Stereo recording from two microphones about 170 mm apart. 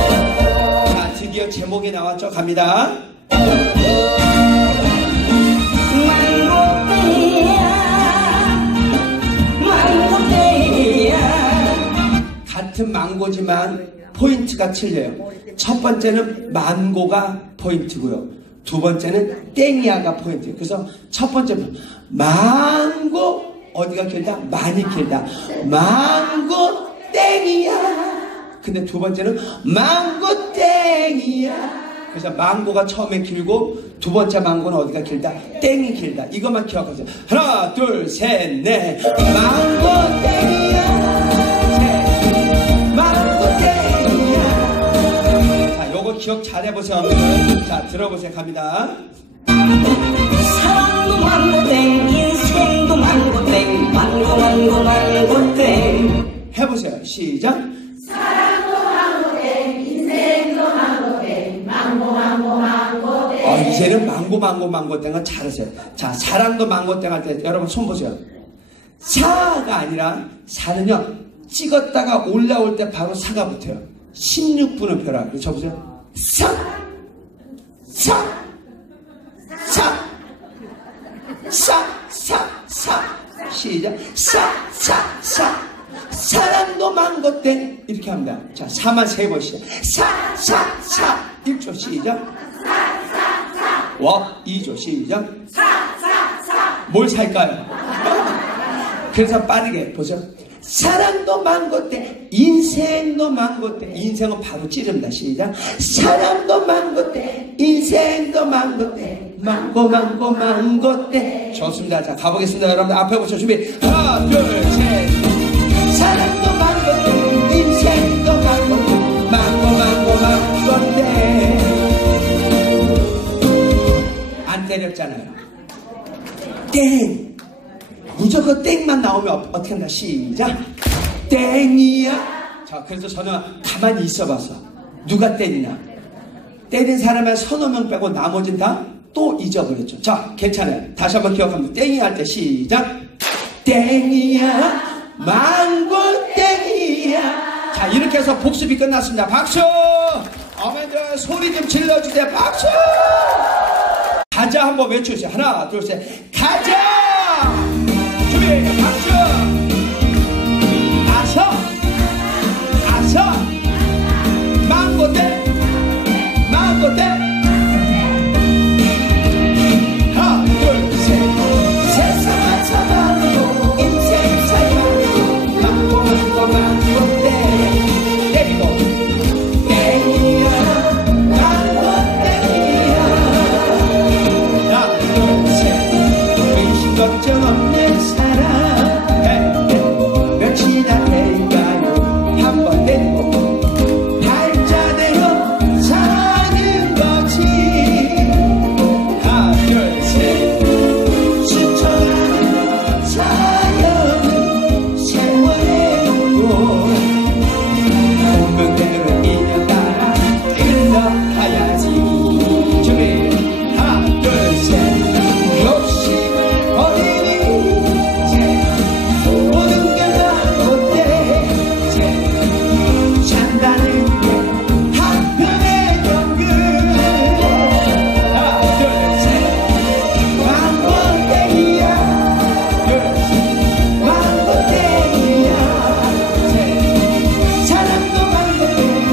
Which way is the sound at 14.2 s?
40° right (ahead or behind).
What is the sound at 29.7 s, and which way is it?
Speech, 40° right (ahead or behind).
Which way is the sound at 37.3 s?
40° right (ahead or behind).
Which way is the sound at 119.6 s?
40° right (ahead or behind).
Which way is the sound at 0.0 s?
40° right (ahead or behind).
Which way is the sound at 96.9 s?
40° right (ahead or behind).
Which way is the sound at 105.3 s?
40° right (ahead or behind).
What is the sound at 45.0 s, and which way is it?
Music, 40° right (ahead or behind).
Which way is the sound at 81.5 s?
35° right (ahead or behind).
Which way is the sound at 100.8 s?
40° right (ahead or behind).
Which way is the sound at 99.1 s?
35° right (ahead or behind).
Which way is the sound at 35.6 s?
35° right (ahead or behind).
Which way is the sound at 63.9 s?
40° right (ahead or behind).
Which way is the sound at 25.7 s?
35° right (ahead or behind).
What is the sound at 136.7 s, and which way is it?
A man's voice, 40° right (ahead or behind).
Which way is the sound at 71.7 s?
35° right (ahead or behind).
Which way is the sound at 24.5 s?
35° right (ahead or behind).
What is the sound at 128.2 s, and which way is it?
A woman's voice, 40° right (ahead or behind).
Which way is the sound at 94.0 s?
40° right (ahead or behind).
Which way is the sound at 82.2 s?
40° right (ahead or behind).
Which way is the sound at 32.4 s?
40° right (ahead or behind).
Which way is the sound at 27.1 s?
40° right (ahead or behind).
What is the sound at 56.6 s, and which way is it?
A man's voice, 35° right (ahead or behind).